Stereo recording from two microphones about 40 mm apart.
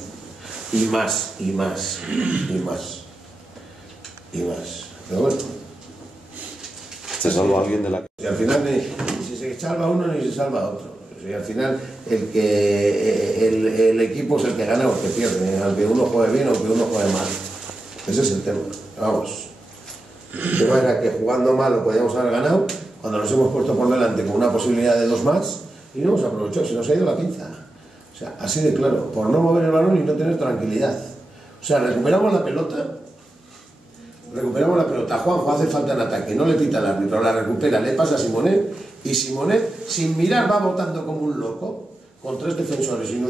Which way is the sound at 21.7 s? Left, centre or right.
Centre.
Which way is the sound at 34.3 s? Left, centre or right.
Centre.